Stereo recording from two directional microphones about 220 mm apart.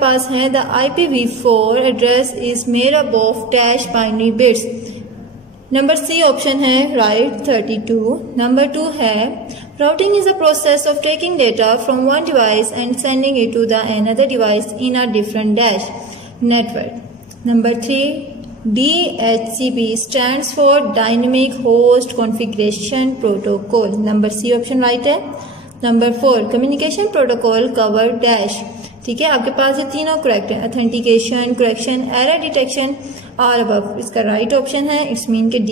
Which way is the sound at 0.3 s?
25° right (ahead or behind).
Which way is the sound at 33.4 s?
25° right (ahead or behind).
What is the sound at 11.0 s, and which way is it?
A woman's voice, 30° right (ahead or behind).